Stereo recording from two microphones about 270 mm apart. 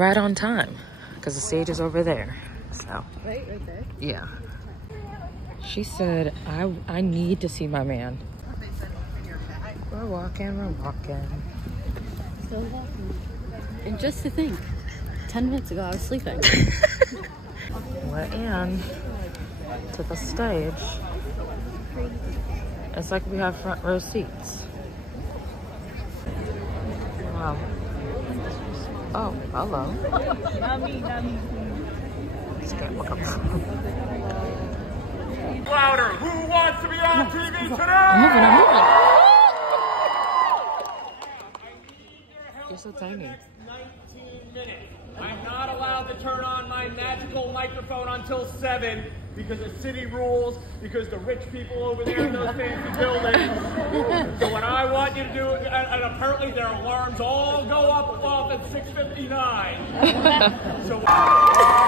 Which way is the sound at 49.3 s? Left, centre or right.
Centre.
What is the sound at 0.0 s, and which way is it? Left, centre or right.
Speech, centre.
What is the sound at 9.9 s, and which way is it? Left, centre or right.
Speech, centre.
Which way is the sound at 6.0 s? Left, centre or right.
Centre.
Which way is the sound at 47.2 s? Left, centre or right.
Centre.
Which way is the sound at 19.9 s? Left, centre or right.
Centre.